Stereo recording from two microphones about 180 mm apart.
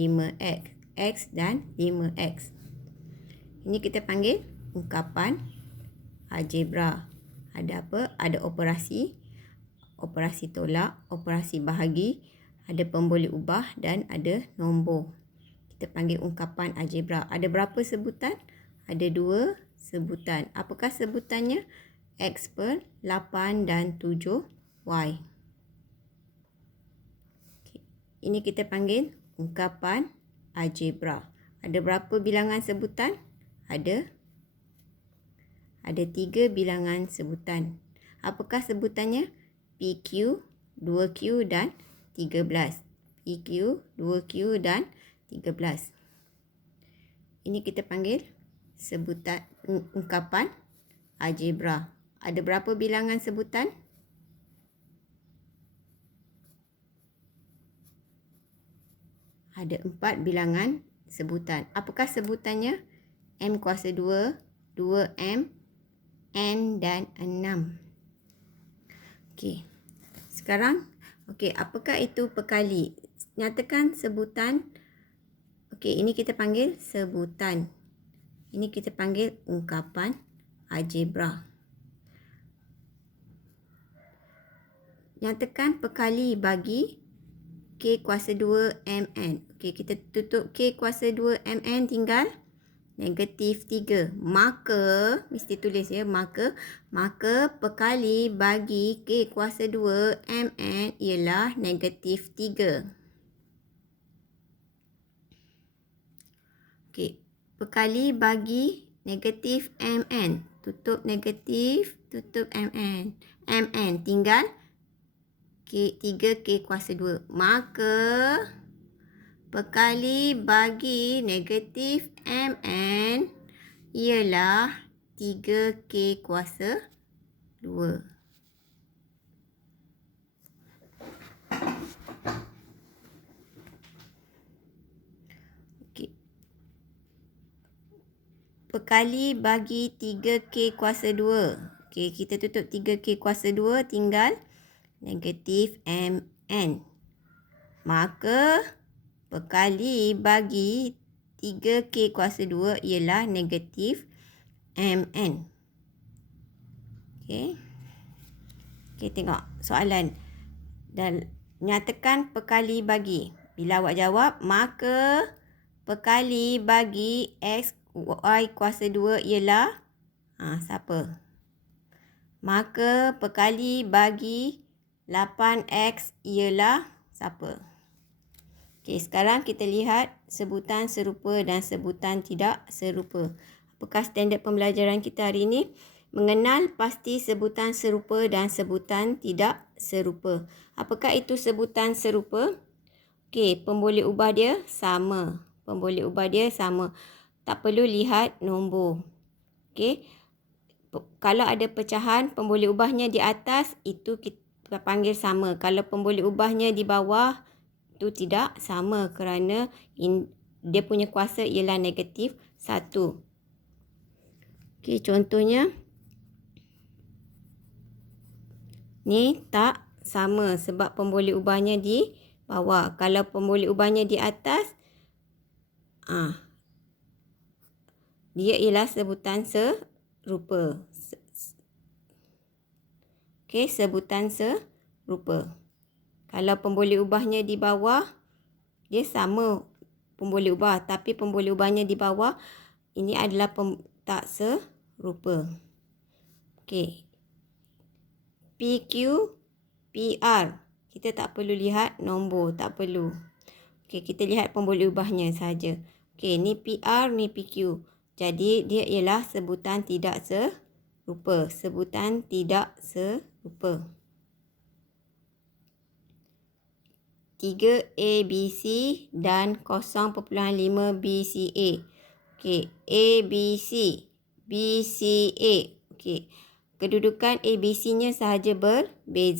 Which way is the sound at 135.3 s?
45° left (ahead or behind).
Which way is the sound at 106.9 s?
55° left (ahead or behind).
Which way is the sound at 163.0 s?
45° left (ahead or behind).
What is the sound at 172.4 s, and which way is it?
Speech, 45° left (ahead or behind).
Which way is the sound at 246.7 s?
40° left (ahead or behind).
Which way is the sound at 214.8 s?
40° left (ahead or behind).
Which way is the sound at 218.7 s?
40° left (ahead or behind).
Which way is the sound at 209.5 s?
35° left (ahead or behind).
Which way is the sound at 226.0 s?
35° left (ahead or behind).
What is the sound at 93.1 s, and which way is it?
Speech, 55° left (ahead or behind).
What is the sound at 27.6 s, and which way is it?
A woman's voice, 45° left (ahead or behind).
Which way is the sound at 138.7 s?
45° left (ahead or behind).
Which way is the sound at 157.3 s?
45° left (ahead or behind).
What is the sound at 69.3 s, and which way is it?
Speech, 55° left (ahead or behind).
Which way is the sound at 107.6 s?
60° left (ahead or behind).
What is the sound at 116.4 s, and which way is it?
A woman's voice, 55° left (ahead or behind).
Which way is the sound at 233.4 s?
40° left (ahead or behind).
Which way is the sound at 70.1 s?
55° left (ahead or behind).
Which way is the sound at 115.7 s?
55° left (ahead or behind).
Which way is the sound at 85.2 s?
50° left (ahead or behind).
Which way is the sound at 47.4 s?
45° left (ahead or behind).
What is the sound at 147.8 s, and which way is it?
Speech, 50° left (ahead or behind).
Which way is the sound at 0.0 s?
45° left (ahead or behind).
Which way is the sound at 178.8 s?
45° left (ahead or behind).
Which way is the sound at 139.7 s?
45° left (ahead or behind).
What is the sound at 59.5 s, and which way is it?
Speech, 45° left (ahead or behind).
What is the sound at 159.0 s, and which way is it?
Speech, 45° left (ahead or behind).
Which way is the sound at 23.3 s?
45° left (ahead or behind).